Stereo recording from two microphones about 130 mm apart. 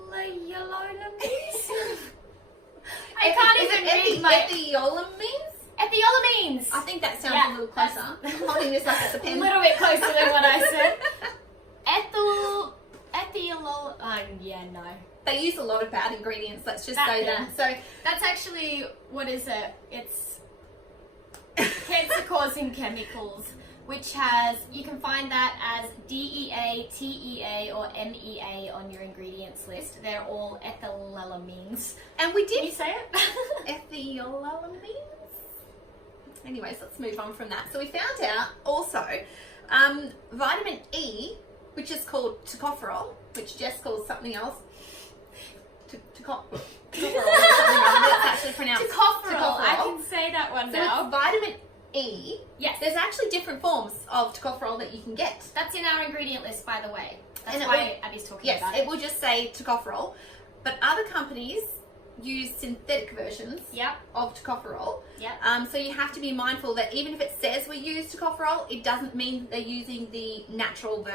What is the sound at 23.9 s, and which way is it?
A woman's voice, 25° right (ahead or behind).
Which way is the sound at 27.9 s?
15° right (ahead or behind).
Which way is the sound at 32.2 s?
5° left (ahead or behind).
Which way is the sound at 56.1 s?
15° right (ahead or behind).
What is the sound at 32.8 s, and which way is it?
A woman's voice, 15° right (ahead or behind).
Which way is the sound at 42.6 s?
10° left (ahead or behind).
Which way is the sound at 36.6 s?
5° left (ahead or behind).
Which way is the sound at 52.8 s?
10° left (ahead or behind).